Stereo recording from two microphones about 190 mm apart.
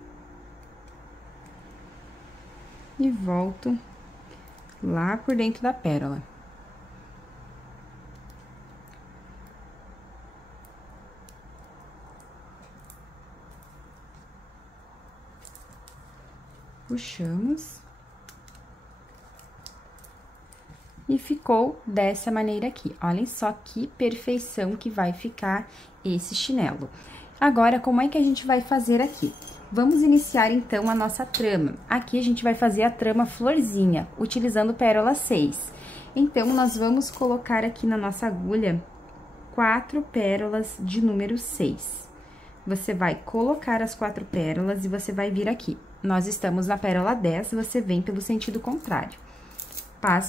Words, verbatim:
E volto lá por dentro da pérola. Puxamos. E ficou dessa maneira aqui. Olhem só que perfeição que vai ficar esse chinelo. Agora, como é que a gente vai fazer aqui? Vamos iniciar, então, a nossa trama. Aqui, a gente vai fazer a trama florzinha, utilizando pérola seis. Então, nós vamos colocar aqui na nossa agulha quatro pérolas de número seis. Você vai colocar as quatro pérolas e você vai vir aqui. Nós estamos na pérola dez, você vem pelo sentido contrário. Passa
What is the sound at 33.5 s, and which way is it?
A woman's voice, 10° left (ahead or behind).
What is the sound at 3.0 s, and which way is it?
Speech, 5° left (ahead or behind).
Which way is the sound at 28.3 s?
20° left (ahead or behind).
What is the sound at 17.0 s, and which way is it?
A woman's voice, centre (ahead or behind).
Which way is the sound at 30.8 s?
15° right (ahead or behind).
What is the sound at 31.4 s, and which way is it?
Speech, centre (ahead or behind).